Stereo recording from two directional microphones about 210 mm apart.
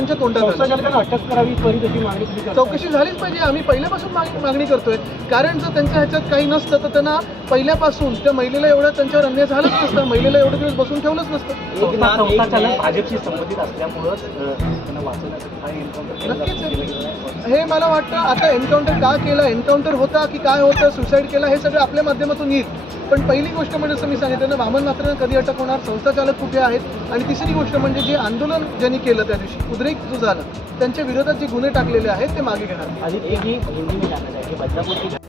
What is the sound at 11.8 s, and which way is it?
Speech, 15° right (ahead or behind).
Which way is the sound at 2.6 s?
Centre (ahead or behind).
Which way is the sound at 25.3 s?
Centre (ahead or behind).